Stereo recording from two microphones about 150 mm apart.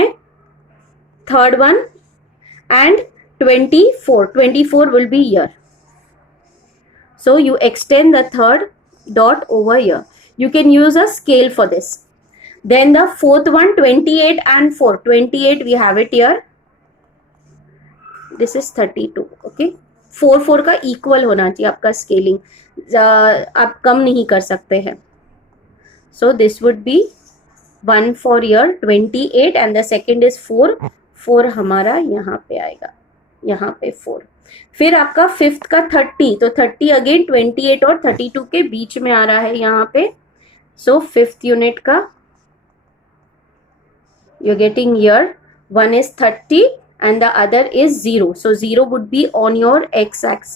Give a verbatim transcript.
third one, and twenty-four. twenty-four will be here. So you extend the third dot over here. You can use a scale for this. Then the fourth one, twenty-eight and four. twenty-eight we have it here. This is thirty-two. Okay. four four का equal होना चाहिए आपका scaling. uh, आप कम नहीं कर सकते हैं. So this would be one for here, twenty-eight, and the second is four. four हमारा यहाँ पे आएगा, यहाँ पे four. फिर आपका फिफ्थ का thirty, तो thirty अगेन twenty-eight और thirty-two के बीच में आ रहा है यहाँ पे. So fifth unit का you're getting here, one is thirty and the other is zero. So zero would be on your x axis.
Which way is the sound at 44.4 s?
35° left (ahead or behind).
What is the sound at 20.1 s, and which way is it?
Speech, 45° left (ahead or behind).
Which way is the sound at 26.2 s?
35° left (ahead or behind).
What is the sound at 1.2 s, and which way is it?
A woman's voice, 40° left (ahead or behind).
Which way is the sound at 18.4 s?
45° left (ahead or behind).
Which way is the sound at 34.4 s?
40° left (ahead or behind).